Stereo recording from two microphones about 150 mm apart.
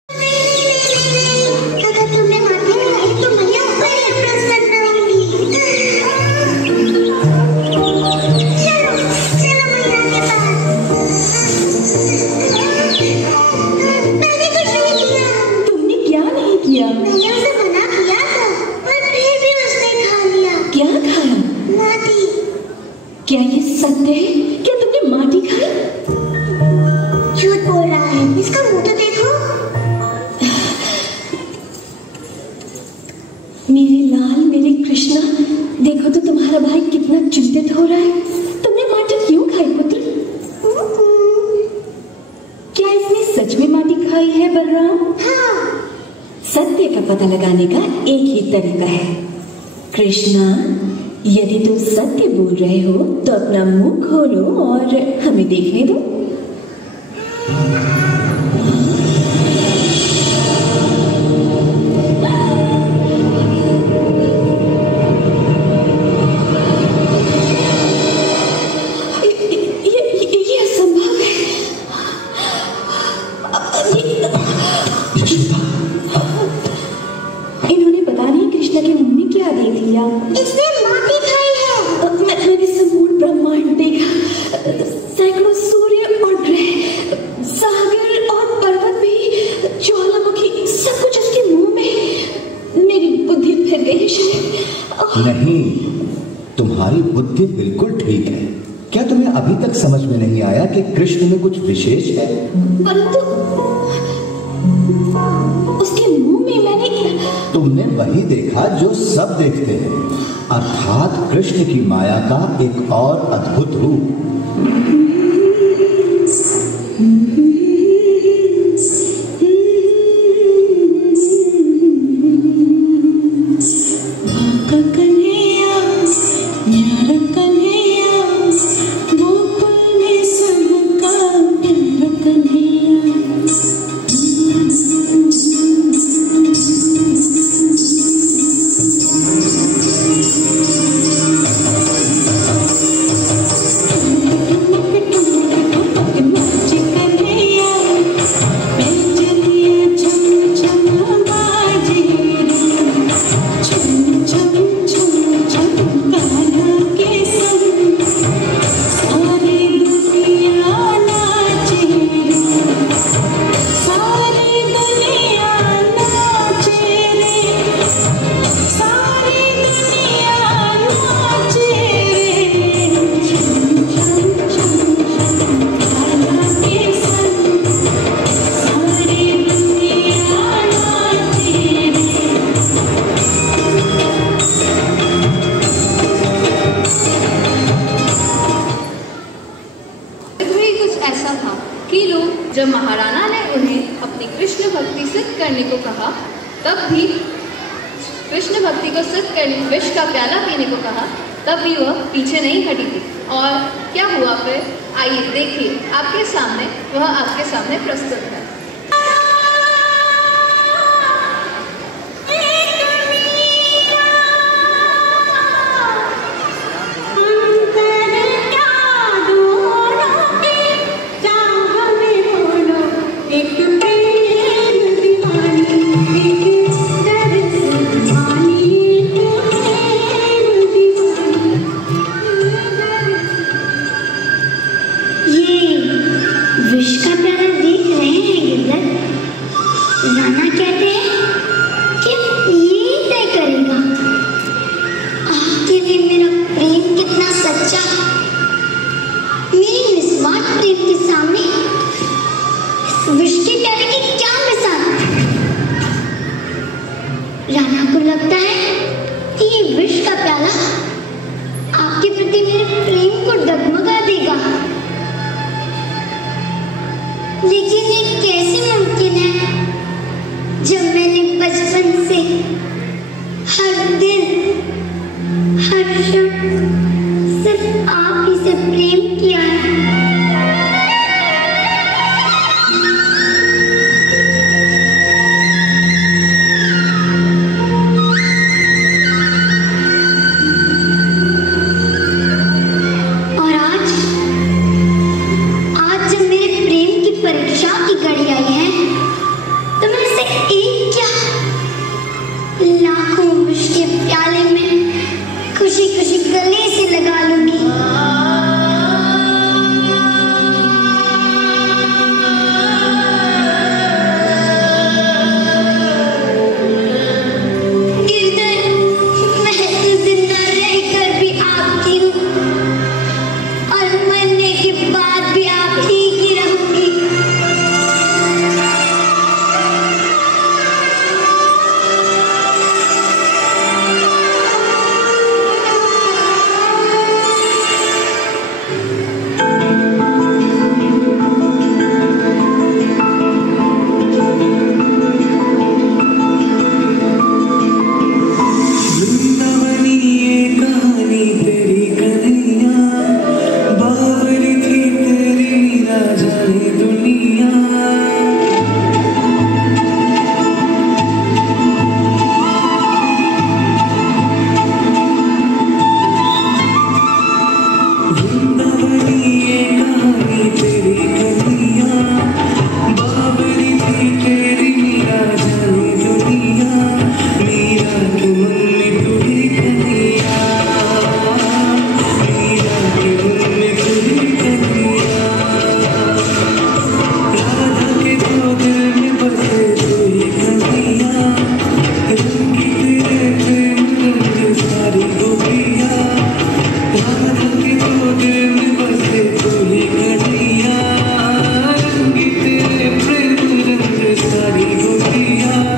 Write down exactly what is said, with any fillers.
क्या ये सत्य है? क्या तुमने माटी खाई? झूठ बोल रहा है, इसका मुंह तो देखो। मेरे लाल, मेरे कृष्णा, देखो तो तुम्हारा भाई कितना चिंतित हो रहा है। तुमने माटी क्यों खाई पुत्र? क्या इसने सच में माटी खाई है बलराम? हाँ। सत्य का पता लगाने का एक ही तरीका है। कृष्णा, यदि तुम सत्य बोल रहे हो तो अपना मुंह खोलो और हमें देखने दो। ये, ये, ये असंभव है। इन्होंने पता नहीं कृष्णा के मुंह में क्या देख लिया। इसने माटी खाई है। मैं, मैंने संपूर्ण ब्रह्मांड देखा, सैकड़ों सूर्य और ग्रह, सागर और पर्वत भी, ज्वालामुखी, सब कुछ उसके मुंह में। मेरी बुद्धि फिर गई शायद। नहीं, तुम्हारी बुद्धि बिल्कुल ठीक है। क्या तुम्हें अभी तक समझ में नहीं आया कि कृष्ण में कुछ विशेष है? परंतु उसके मुंह में मैंने तुमने वही देखा जो सब देखते हैं, अर्थात कृष्ण की माया का एक और अद्भुत रूप। जब महाराणा ने उन्हें अपनी कृष्ण भक्ति सिद्ध करने को कहा, तब भी कृष्ण भक्ति को सिद्ध करने विष का प्याला पीने को कहा, तब भी वह पीछे नहीं हटी थी। और क्या हुआ फिर, आइए देखिए, आपके सामने वह आपके सामने प्रस्तुत है।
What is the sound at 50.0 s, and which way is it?
Music, 40° left (ahead or behind).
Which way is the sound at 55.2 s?
35° left (ahead or behind).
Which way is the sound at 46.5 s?
40° left (ahead or behind).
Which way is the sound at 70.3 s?
35° left (ahead or behind).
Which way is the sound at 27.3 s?
40° left (ahead or behind).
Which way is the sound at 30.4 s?
40° left (ahead or behind).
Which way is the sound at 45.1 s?
40° left (ahead or behind).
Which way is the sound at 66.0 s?
35° left (ahead or behind).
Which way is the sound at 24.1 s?
40° left (ahead or behind).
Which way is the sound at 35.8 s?
40° left (ahead or behind).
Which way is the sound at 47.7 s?
40° left (ahead or behind).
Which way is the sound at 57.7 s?
35° left (ahead or behind).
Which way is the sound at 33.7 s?
40° left (ahead or behind).